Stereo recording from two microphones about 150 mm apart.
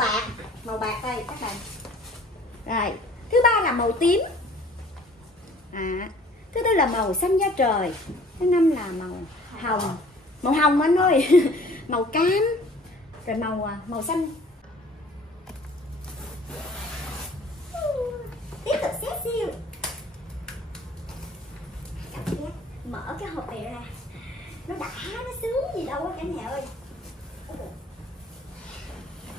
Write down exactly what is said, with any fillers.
bạc, màu bạc đây các bạn. Rồi, thứ ba là màu tím. À, thứ tư là màu xanh da trời. Thứ năm là màu hồng. Màu hồng anh ơi. Màu cam. Rồi màu màu xanh. Tiếp tục xét siêu. Mở cái hộp này ra. Nó đã, nó sướng gì đâu cả nhà ơi.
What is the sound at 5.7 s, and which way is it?
A woman's voice, 65° left (ahead or behind).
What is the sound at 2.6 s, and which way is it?
A woman's voice, 65° left (ahead or behind).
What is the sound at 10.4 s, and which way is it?
A woman's voice, 65° left (ahead or behind).